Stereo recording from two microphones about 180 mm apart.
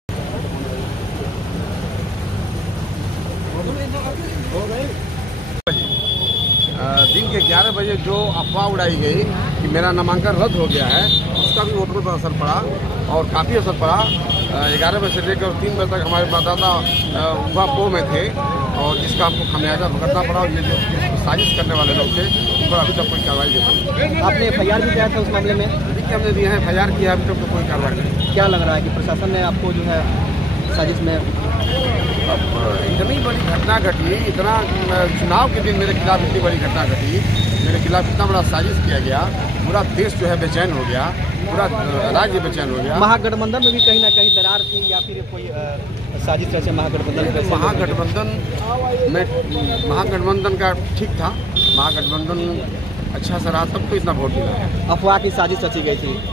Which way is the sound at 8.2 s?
10° right (ahead or behind).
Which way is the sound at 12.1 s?
15° right (ahead or behind).